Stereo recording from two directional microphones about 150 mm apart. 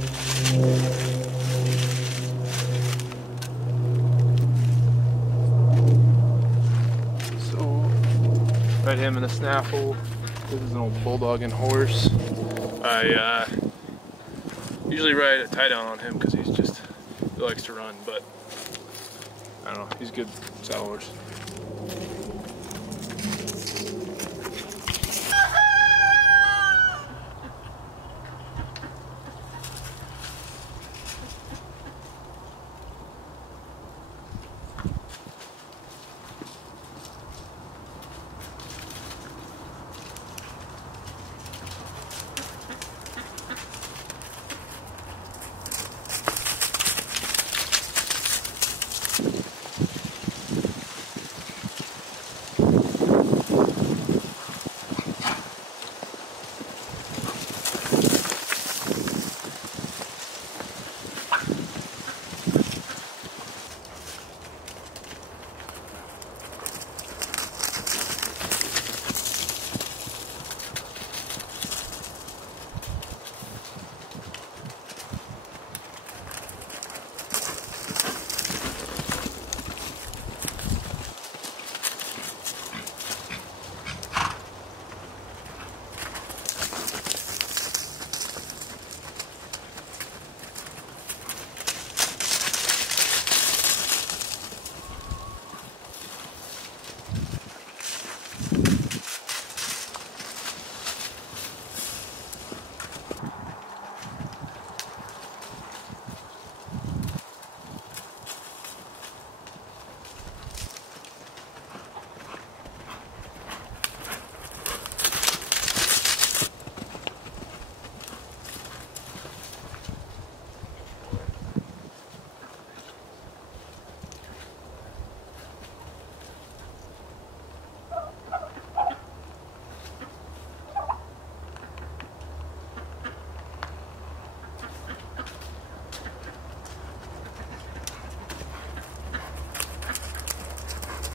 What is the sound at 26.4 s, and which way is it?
Chicken, 40° right (ahead or behind).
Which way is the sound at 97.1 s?
5° left (ahead or behind).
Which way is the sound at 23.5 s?
25° right (ahead or behind).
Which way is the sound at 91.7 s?
Centre (ahead or behind).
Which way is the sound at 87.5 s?
25° right (ahead or behind).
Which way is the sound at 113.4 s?
10° right (ahead or behind).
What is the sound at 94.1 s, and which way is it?
Bird, 15° left (ahead or behind).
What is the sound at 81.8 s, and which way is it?
Walk, 15° left (ahead or behind).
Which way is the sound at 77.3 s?
15° right (ahead or behind).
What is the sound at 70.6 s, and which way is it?
Clip-clop, 10° left (ahead or behind).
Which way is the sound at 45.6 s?
15° right (ahead or behind).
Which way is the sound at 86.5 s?
20° left (ahead or behind).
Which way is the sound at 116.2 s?
15° left (ahead or behind).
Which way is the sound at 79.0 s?
15° left (ahead or behind).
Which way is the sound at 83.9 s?
Centre (ahead or behind).